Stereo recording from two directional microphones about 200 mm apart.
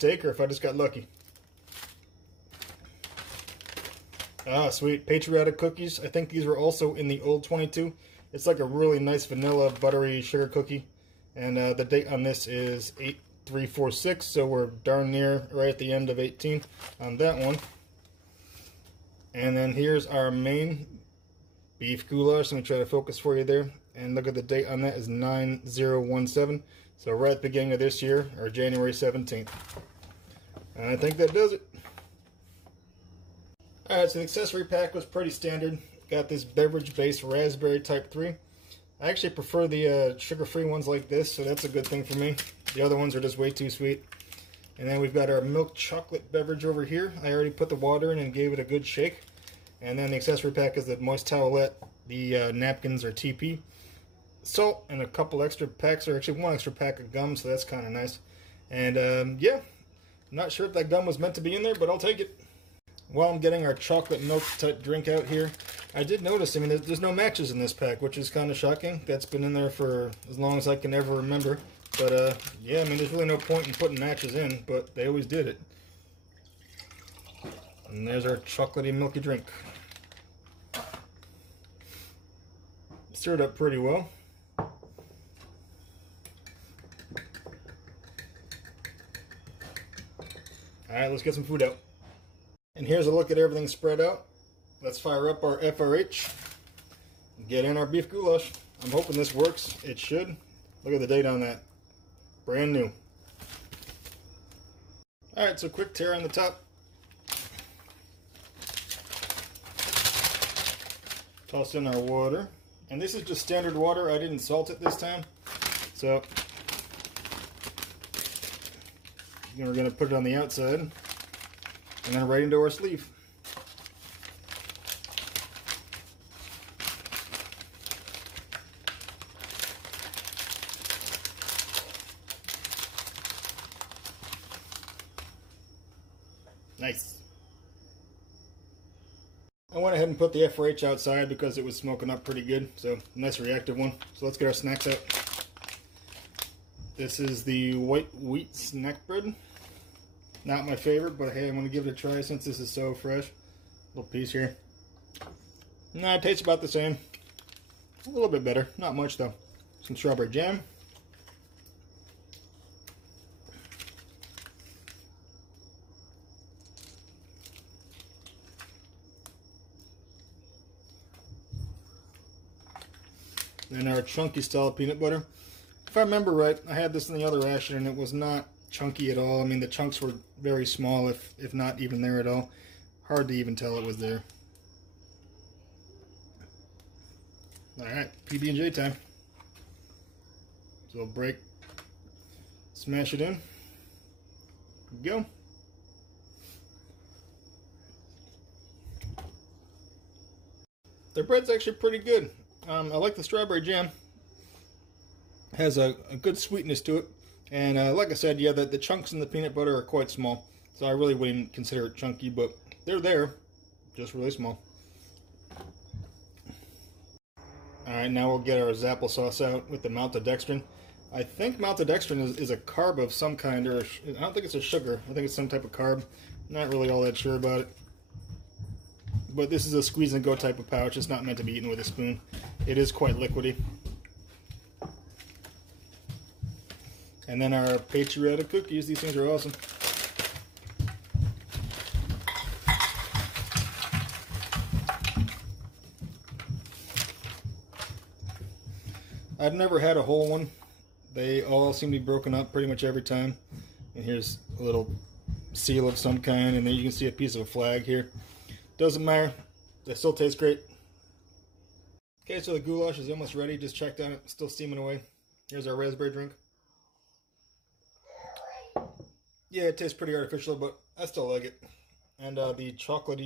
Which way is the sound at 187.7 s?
50° right (ahead or behind).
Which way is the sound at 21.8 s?
30° right (ahead or behind).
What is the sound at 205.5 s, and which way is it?
Speech, 40° right (ahead or behind).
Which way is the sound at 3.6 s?
45° right (ahead or behind).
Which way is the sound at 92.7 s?
35° right (ahead or behind).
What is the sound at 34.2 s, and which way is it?
Speech, 35° right (ahead or behind).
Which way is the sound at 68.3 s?
50° right (ahead or behind).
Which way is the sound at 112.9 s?
45° right (ahead or behind).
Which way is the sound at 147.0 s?
45° right (ahead or behind).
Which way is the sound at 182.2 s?
45° right (ahead or behind).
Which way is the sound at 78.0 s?
50° right (ahead or behind).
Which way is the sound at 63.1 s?
45° right (ahead or behind).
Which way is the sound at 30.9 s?
35° right (ahead or behind).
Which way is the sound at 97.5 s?
30° right (ahead or behind).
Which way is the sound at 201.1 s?
30° right (ahead or behind).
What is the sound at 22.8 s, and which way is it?
Speech, 30° right (ahead or behind).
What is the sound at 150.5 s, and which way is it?
Speech, 45° right (ahead or behind).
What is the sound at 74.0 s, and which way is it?
Speech, 50° right (ahead or behind).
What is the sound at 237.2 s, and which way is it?
Speech, 40° right (ahead or behind).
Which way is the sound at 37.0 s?
30° right (ahead or behind).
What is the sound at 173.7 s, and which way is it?
Speech, 40° right (ahead or behind).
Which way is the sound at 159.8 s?
40° right (ahead or behind).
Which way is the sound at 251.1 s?
40° right (ahead or behind).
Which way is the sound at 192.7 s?
45° right (ahead or behind).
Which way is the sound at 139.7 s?
25° right (ahead or behind).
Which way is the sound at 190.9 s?
45° right (ahead or behind).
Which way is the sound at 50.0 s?
40° right (ahead or behind).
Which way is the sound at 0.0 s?
35° right (ahead or behind).